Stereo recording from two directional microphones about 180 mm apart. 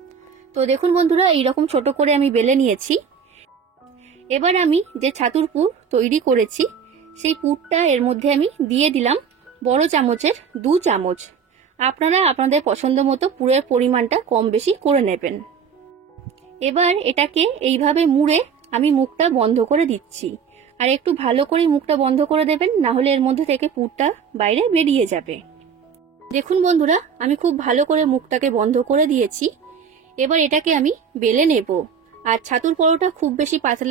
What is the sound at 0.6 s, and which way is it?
Speech, 35° right (ahead or behind).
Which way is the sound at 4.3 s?
35° right (ahead or behind).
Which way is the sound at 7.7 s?
40° right (ahead or behind).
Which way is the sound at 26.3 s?
40° right (ahead or behind).